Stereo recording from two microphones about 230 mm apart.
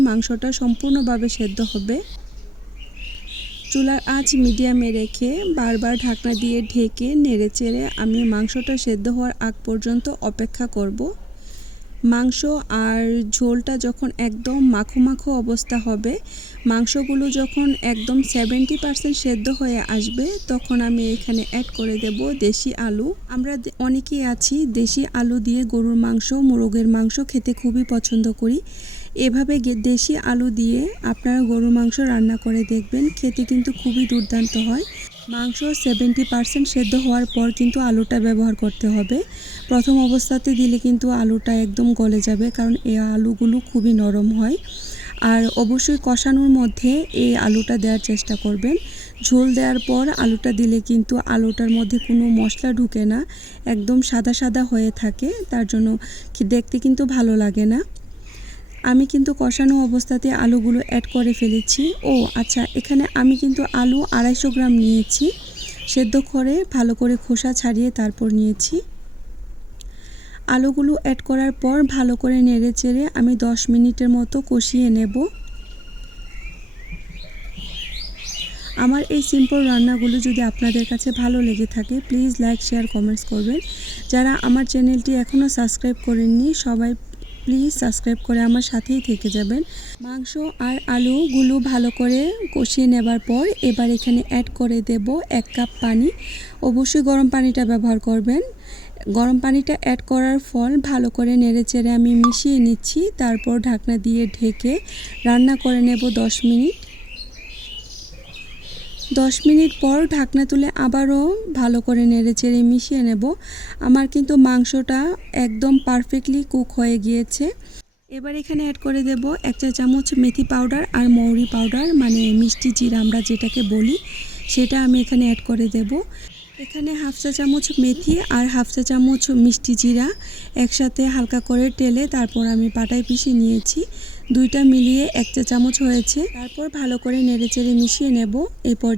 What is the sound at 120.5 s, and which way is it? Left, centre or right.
Speech, right.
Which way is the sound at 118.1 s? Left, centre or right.
Right.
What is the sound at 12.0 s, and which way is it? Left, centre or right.
Speech, right.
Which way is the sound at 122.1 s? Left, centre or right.
Right.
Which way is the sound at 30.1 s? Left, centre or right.
Right.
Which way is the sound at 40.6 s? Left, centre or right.
Right.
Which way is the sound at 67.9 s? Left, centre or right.
Right.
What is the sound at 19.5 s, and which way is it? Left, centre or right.
Speech, right.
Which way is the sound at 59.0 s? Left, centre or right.
Right.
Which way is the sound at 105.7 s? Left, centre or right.
Centre.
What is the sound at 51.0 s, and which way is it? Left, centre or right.
Speech, right.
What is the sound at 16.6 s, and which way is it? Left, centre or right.
Speech, right.